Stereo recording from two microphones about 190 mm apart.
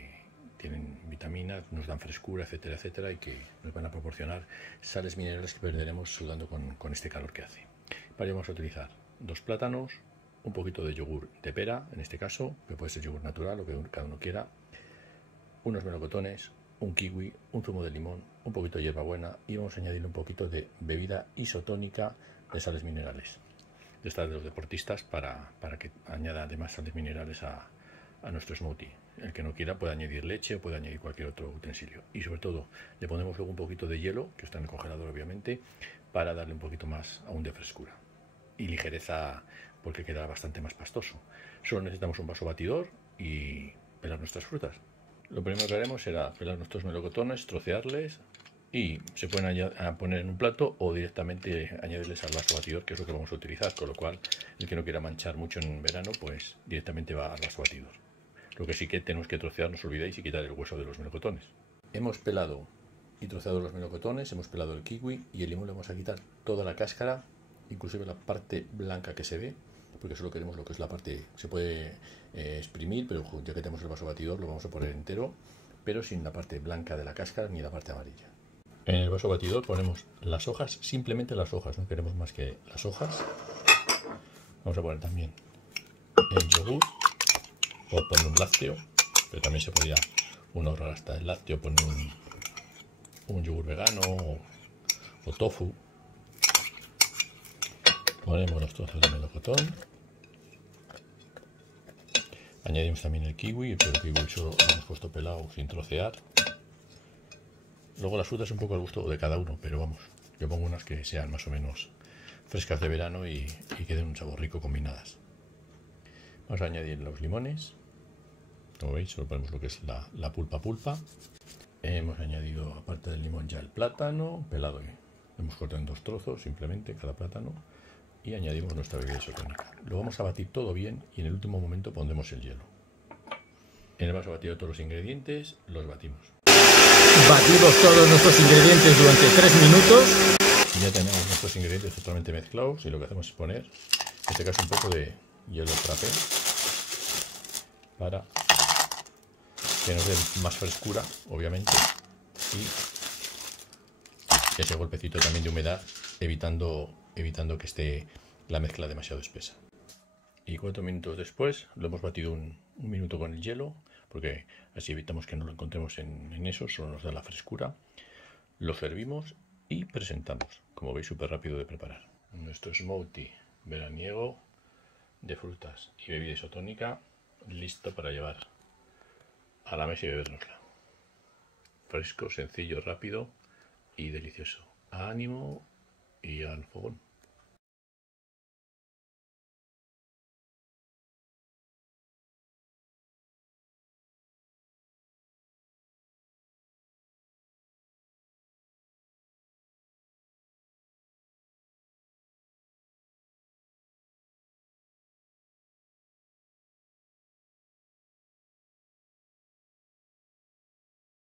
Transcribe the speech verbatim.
tienen vitaminas, nos dan frescura, etcétera, etcétera, y que nos van a proporcionar sales minerales que perderemos sudando con, con este calor que hace. Para vamos a utilizar dos plátanos, un poquito de yogur de pera, en este caso, que puede ser yogur natural, lo que cada uno quiera, unos melocotones, un kiwi, un zumo de limón, un poquito de hierbabuena y vamos a añadirle un poquito de bebida isotónica de sales minerales, de estas de los deportistas, para, para que añada además sales minerales a, a nuestro smoothie. El que no quiera puede añadir leche o puede añadir cualquier otro utensilio, y sobre todo le ponemos luego un poquito de hielo, que está en el congelador obviamente, para darle un poquito más aún de frescura y ligereza, porque quedará bastante más pastoso. Solo necesitamos un vaso batidor y pelar nuestras frutas. Lo primero que haremos será pelar nuestros melocotones, trocearles, y se pueden a poner en un plato o directamente añadirles al vaso batidor, que es lo que vamos a utilizar, con lo cual el que no quiera manchar mucho en verano, pues directamente va al vaso batidor. Lo que sí que tenemos que trocear, no os olvidéis, y quitar el hueso de los melocotones. Hemos pelado y troceado los melocotones, hemos pelado el kiwi y el limón. Le vamos a quitar toda la cáscara, inclusive la parte blanca que se ve, porque solo queremos lo que es la parte. Se puede eh, exprimir, pero ya que tenemos el vaso batidor lo vamos a poner entero, pero sin la parte blanca de la cáscara ni la parte amarilla. En el vaso batidor ponemos las hojas, simplemente las hojas, no queremos más que las hojas. Vamos a poner también el yogur, o poner un lácteo, pero también se podría uno ahorrar hasta el lácteo, poner un, un yogur vegano o, o tofu. Ponemos los trozos de melocotón, añadimos también el kiwi, pero el kiwi solo lo hemos puesto pelado sin trocear. Luego las frutas un poco al gusto de cada uno, pero vamos, yo pongo unas que sean más o menos frescas de verano y, y que den un sabor rico combinadas. Vamos a añadir los limones, como veis solo ponemos lo que es la, la pulpa pulpa. Hemos añadido aparte del limón ya el plátano pelado, lo hemos cortado en dos trozos simplemente cada plátano, y añadimos nuestra bebida isotónica. Lo vamos a batir todo bien y en el último momento pondremos el hielo. En el vaso batido todos los ingredientes, los batimos. Batimos todos nuestros ingredientes durante tres minutos. Y ya tenemos nuestros ingredientes totalmente mezclados, y lo que hacemos es poner, en este caso, un poco de hielo frappé para que nos dé más frescura, obviamente, y ese golpecito también de humedad, evitando, evitando que esté la mezcla demasiado espesa. Y cuatro minutos después lo hemos batido un, un minuto con el hielo, porque así evitamos que no lo encontremos en, en eso, solo nos da la frescura. Lo servimos y presentamos, como veis, súper rápido de preparar. Nuestro smoothie veraniego de frutas y bebida isotónica, listo para llevar a la mesa y bebérnosla. Fresco, sencillo, rápido y delicioso. Ánimo y al fogón.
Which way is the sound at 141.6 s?
10° left (ahead or behind).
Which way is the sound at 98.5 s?
5° left (ahead or behind).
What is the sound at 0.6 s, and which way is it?
Speech, 15° right (ahead or behind).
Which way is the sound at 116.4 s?
5° left (ahead or behind).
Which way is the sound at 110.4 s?
10° left (ahead or behind).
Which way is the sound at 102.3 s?
Centre (ahead or behind).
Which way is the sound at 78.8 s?
5° left (ahead or behind).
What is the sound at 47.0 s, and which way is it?
Speech, 5° right (ahead or behind).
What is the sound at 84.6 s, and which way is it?
Speech, 5° left (ahead or behind).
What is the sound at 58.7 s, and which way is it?
Speech, 10° right (ahead or behind).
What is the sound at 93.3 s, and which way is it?
Speech, centre (ahead or behind).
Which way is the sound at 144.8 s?
10° left (ahead or behind).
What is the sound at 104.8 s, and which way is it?
Speech, 5° left (ahead or behind).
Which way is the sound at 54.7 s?
10° right (ahead or behind).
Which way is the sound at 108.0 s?
Centre (ahead or behind).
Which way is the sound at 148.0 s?
5° left (ahead or behind).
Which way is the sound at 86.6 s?
10° left (ahead or behind).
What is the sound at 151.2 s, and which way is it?
Speech, 5° left (ahead or behind).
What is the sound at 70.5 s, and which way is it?
Speech, 20° right (ahead or behind).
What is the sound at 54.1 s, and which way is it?
Speech, 55° right (ahead or behind).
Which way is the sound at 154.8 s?
Centre (ahead or behind).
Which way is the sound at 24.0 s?
10° right (ahead or behind).